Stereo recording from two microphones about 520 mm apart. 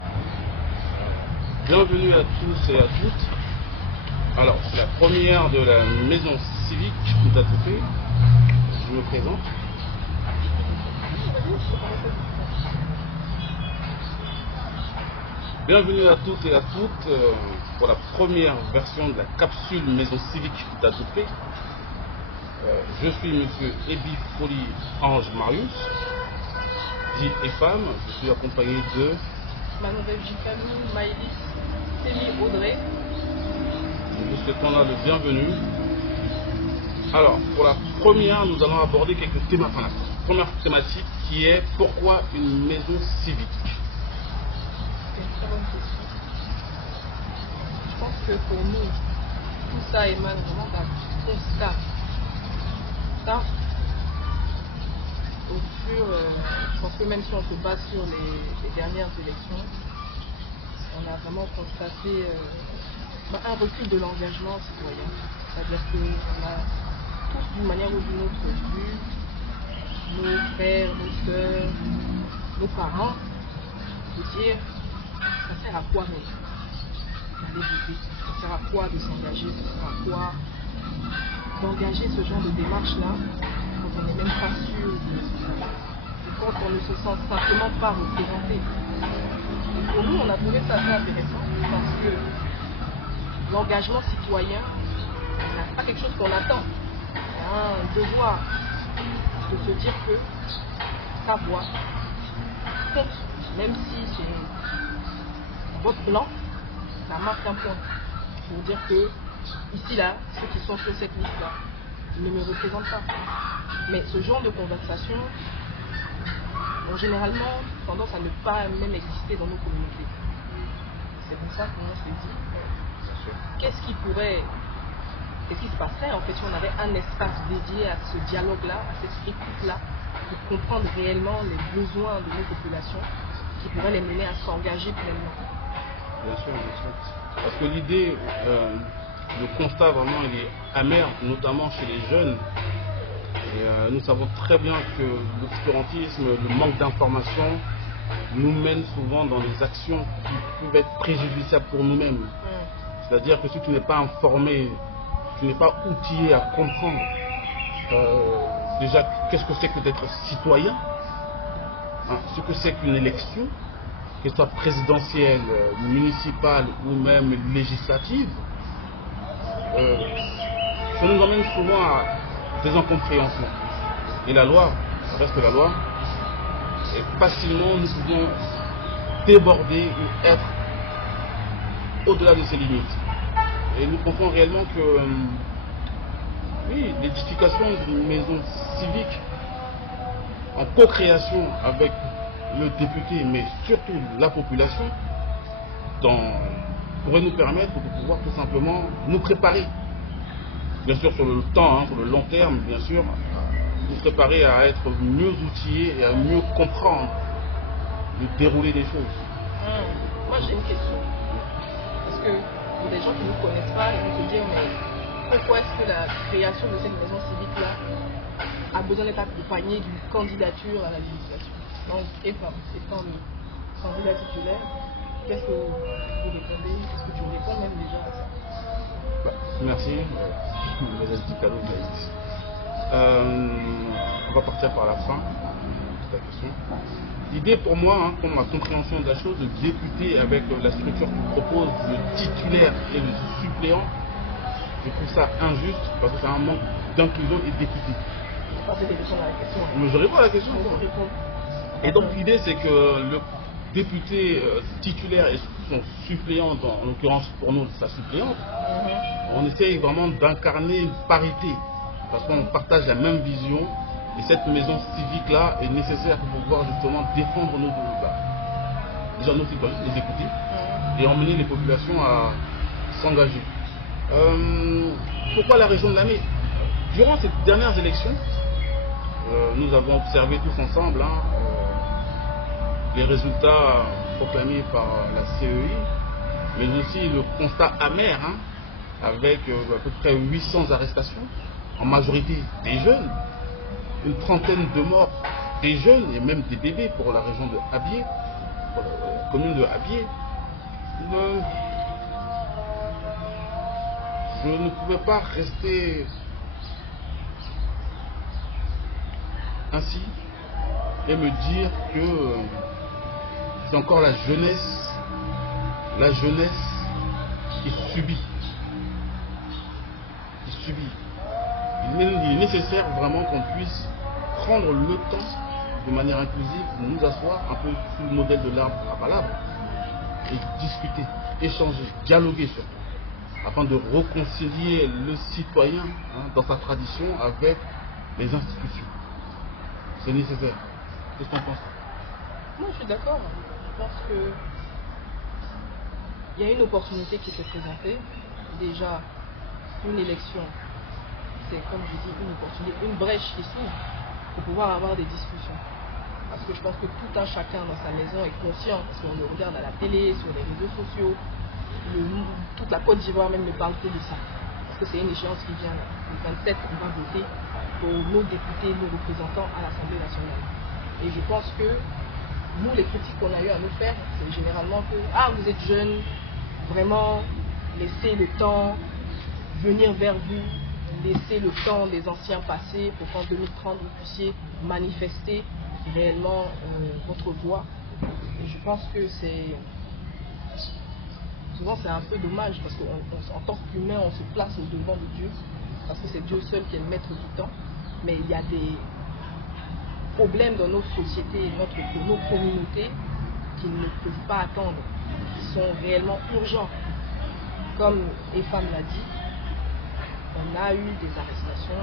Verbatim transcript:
Bienvenue à tous et à toutes. Alors, c'est la première de la maison civique d'Atoupé. Je me présente. Bienvenue à tous et à toutes euh, pour la première version de la capsule maison civique d'Atoupé. Euh, je suis monsieur Ebi Folie Ange Marius, dit et femme. Je suis accompagné de Mademoiselle Jicalou, Maïlis, Célie, Audrey. Nous vous souhaitons là le bienvenu. Alors, pour la première, nous allons aborder quelques thématiques. Enfin, la première thématique qui est pourquoi une maison civique. C'est une très bonne question. Je pense que pour nous, tout ça émane vraiment d'un constat. Ça, au fur, euh, je pense que même si on se base sur les, les dernières élections, on a vraiment constaté euh, un recul de l'engagement citoyen. C'est-à-dire qu'on a tous d'une manière ou d'une autre vu nos frères, nos sœurs, nos parents se dire ça sert à quoi d'aller voter, ça sert à quoi de s'engager, ça sert à quoi d'engager ce genre de démarche-là quand on n'est même pas sûr de quand on ne se sent simplement pas représenté. Pour nous, on a trouvé ça très intéressant parce que l'engagement citoyen n'est pas quelque chose qu'on attend. Il y a un devoir de se dire que sa voix compte, même si c'est un vote blanc, ça marque un point pour dire que ici, là, ceux qui sont sur cette liste-là ne me représentent pas. Mais ce genre de conversation ont généralement tendance à ne pas même exister dans nos communautés. C'est pour ça qu'on se dit, qu'est-ce qui pourrait, qu'est-ce qui se passerait en fait si on avait un espace dédié à ce dialogue-là, à cette écoute-là, pour comprendre réellement les besoins de nos populations, qui pourraient les mener à s'engager pleinement. Bien sûr, bien sûr. Parce que l'idée, euh, le constat vraiment il est amer, notamment chez les jeunes. Et euh, nous savons très bien que l'obscurantisme, le manque d'information nous mène souvent dans des actions qui peuvent être préjudiciables pour nous-mêmes. Mmh. C'est-à-dire que si tu n'es pas informé, tu n'es pas outillé à comprendre euh, déjà qu'est-ce que c'est que d'être citoyen, hein, ce que c'est qu'une élection, qu'elle soit présidentielle, municipale ou même législative, euh, ça nous emmène souvent à des incompréhensions. Et la loi, ça reste la loi, et facilement nous pouvons déborder ou être au-delà de ses limites. Et nous pensons réellement que euh, oui, l'édification d'une maison civique en co-création avec le député, mais surtout la population, dans, pourrait nous permettre de pouvoir tout simplement nous préparer, bien sûr sur le temps, hein, sur le long terme, bien sûr, nous préparer à être mieux outillés et à mieux comprendre le déroulé des choses. Hum, moi j'ai une question. Parce que pour des gens qui ne nous connaissent pas, ils vont se dire, mais pourquoi est-ce que la création de cette maison civique-là a besoin d'être accompagnée d'une candidature à la législature? Donc, étant, étant candidat titulaire, qu'est-ce que vous répondez? Est-ce que tu réponds même déjà à ça? Bah, merci. euh, on va partir par la fin de ta question. L'idée pour moi, hein, pour ma compréhension de la chose, de député avec euh, la structure qui propose le titulaire et le suppléant, je trouve ça injuste parce que c'est un manque d'inclusion et d'équité. Je pense que c'est la question. Mais je réponds à la question. Et donc l'idée c'est que le député euh, titulaire et son suppléant, en l'occurrence pour nous sa suppléante, mm-hmm. on essaye vraiment d'incarner une parité parce qu'on partage la même vision et cette maison civique là est nécessaire pour pouvoir justement défendre nos bah, déjà nos citoyens, les écouter mm-hmm. et emmener les populations à s'engager. Euh, pourquoi la région de Lamé? Durant ces dernières élections, euh, nous avons observé tous ensemble hein, euh, les résultats proclamés par la C E I, mais aussi le constat amer hein, avec euh, à peu près huit cents arrestations, en majorité des jeunes, une trentaine de morts des jeunes et même des bébés pour la région de Abié, pour la commune de Abié. Le... Je ne pouvais pas rester ainsi et me dire que c'est encore la jeunesse, la jeunesse qui subit, qui subit. Il est nécessaire vraiment qu'on puisse prendre le temps de manière inclusive, de nous asseoir un peu sous le modèle de l'arbre à palabre et discuter, échanger, dialoguer surtout, afin de réconcilier le citoyen hein, dans sa tradition avec les institutions. C'est nécessaire. Qu'est-ce que tu en penses? Moi, je suis d'accord. Je pense que il y a une opportunité qui s'est présentée. Déjà, une élection, c'est comme je dis, une opportunité, une brèche qui s'ouvre pour pouvoir avoir des discussions. Parce que je pense que tout un chacun dans sa maison est conscient, parce qu'on le regarde à la télé, sur les réseaux sociaux, le, toute la Côte d'Ivoire même ne parle que de ça. Parce que c'est une échéance qui vient le vingt-sept, on va voter pour nos députés, nos représentants à l'Assemblée nationale. Et je pense que nous, les critiques qu'on a eu à nous faire, c'est généralement que « Ah, vous êtes jeunes, vraiment, laissez le temps venir vers vous, laissez le temps des anciens passer pour qu'en deux mille trente, vous puissiez manifester réellement euh, votre voix. » Et je pense que c'est... Souvent, c'est un peu dommage parce qu'en tant qu'humain, on se place au devant de Dieu parce que c'est Dieu seul qui est le maître du temps. Mais il y a des problèmes dans notre société, notre, nos communautés qui ne peuvent pas attendre, qui sont réellement urgents. Comme Efam l'a dit, on a eu des arrestations.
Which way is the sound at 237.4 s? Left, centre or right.
Right.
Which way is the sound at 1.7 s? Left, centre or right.
Right.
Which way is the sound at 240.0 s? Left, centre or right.
Right.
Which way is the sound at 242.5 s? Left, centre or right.
Right.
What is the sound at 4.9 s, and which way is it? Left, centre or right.
Speech, right.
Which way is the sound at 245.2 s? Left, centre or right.
Right.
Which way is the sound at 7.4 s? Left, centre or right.
Right.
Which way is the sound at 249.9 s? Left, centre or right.
Right.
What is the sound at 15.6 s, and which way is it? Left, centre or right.
Speech, right.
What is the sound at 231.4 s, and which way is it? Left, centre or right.
Speech, right.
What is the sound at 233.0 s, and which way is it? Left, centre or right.
Speech, right.